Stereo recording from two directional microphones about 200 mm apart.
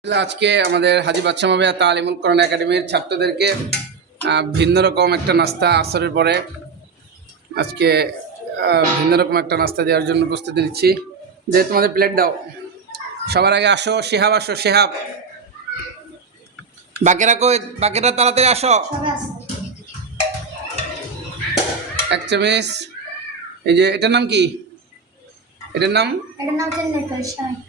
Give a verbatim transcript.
আজকে আমাদের হাজী বাদশাহ মাবিয়া তালিমুল কোরআন একাডেমির ছাত্রদেরকে ভিন্ন রকম একটা নাস্তা আসরের পরে আজকে ভিন্ন রকম একটা নাস্তা দেওয়ার জন্য প্রস্তুতি নিচ্ছি। যে তোমাদের প্লেট দাও, সবার আগে আসো। শিহাব আসো, শিহাব। বাকিরা কই? বাকিরা তাড়াতাড়ি আসো। এক চামচ। এই যে এটার নাম কি? এটার নাম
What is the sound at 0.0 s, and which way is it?
Speech, 60° right (ahead or behind).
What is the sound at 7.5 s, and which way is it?
A man's voice, 55° right (ahead or behind).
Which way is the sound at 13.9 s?
55° right (ahead or behind).